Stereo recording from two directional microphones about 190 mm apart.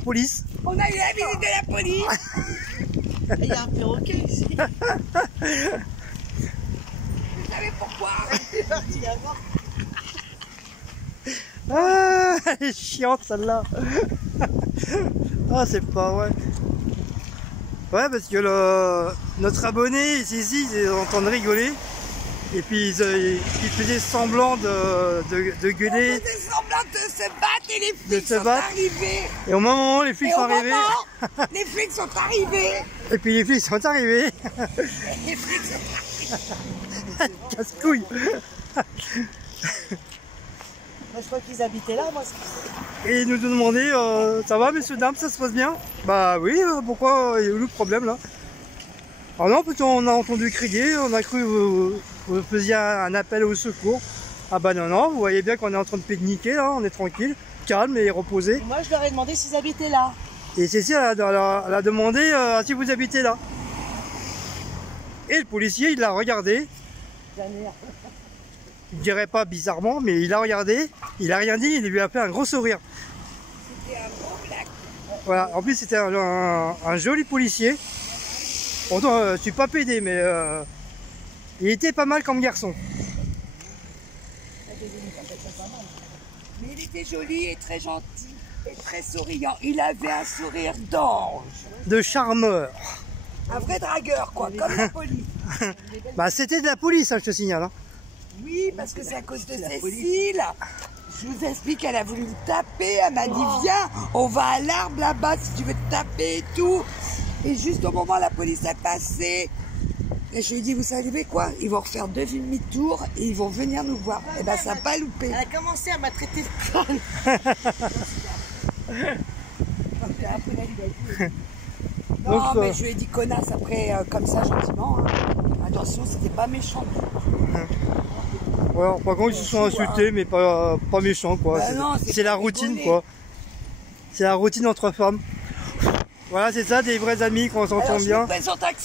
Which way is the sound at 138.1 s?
5° right (ahead or behind).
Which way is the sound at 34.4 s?
5° right (ahead or behind).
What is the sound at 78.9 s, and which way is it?
Speech, centre (ahead or behind).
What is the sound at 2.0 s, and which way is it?
Speech, 20° right (ahead or behind).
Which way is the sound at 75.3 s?
Centre (ahead or behind).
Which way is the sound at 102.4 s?
20° right (ahead or behind).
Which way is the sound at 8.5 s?
20° right (ahead or behind).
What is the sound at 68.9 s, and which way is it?
Speech, 5° right (ahead or behind).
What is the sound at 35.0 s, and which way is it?
Speech, 60° right (ahead or behind).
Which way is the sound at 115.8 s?
60° right (ahead or behind).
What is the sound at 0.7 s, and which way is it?
Speech, 55° right (ahead or behind).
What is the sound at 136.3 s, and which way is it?
Speech, centre (ahead or behind).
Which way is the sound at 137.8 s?
20° right (ahead or behind).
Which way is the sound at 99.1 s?
10° right (ahead or behind).